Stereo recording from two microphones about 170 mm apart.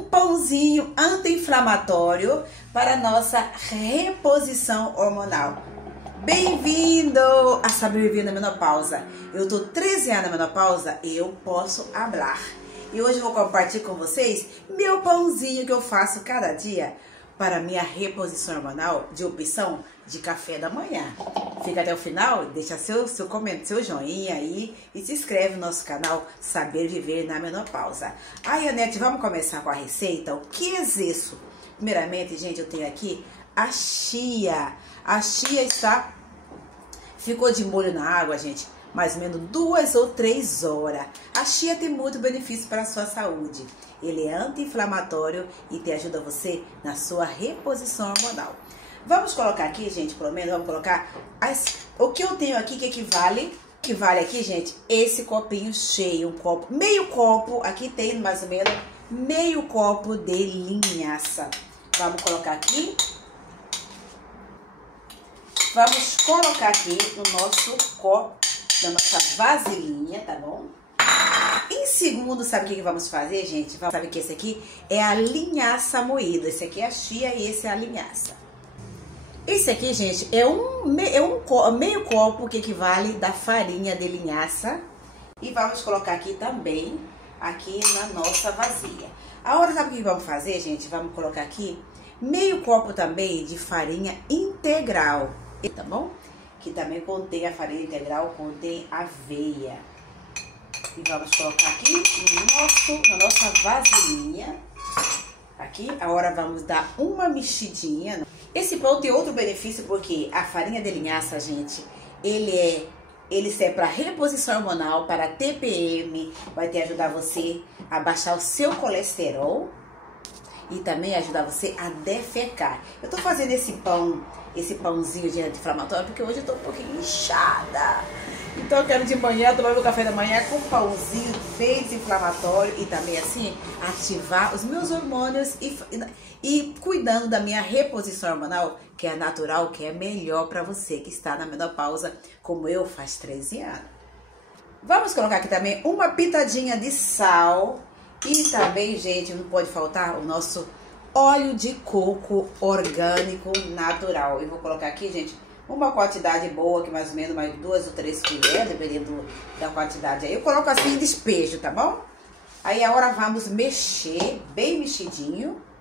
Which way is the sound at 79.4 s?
15° left (ahead or behind).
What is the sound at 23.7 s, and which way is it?
A woman's voice, 15° left (ahead or behind).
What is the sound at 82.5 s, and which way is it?
A woman's voice, 20° left (ahead or behind).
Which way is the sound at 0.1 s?
15° left (ahead or behind).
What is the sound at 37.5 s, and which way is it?
A woman's voice, 20° left (ahead or behind).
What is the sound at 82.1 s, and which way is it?
Speech, 5° left (ahead or behind).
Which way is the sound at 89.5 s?
15° left (ahead or behind).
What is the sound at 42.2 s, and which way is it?
Speech, 15° left (ahead or behind).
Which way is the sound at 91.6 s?
15° left (ahead or behind).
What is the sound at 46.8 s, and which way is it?
A woman's voice, 20° left (ahead or behind).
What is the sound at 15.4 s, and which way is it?
A woman's voice, 15° left (ahead or behind).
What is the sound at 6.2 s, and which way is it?
A woman's voice, 15° left (ahead or behind).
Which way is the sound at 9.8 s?
15° left (ahead or behind).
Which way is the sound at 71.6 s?
15° left (ahead or behind).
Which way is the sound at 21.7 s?
15° left (ahead or behind).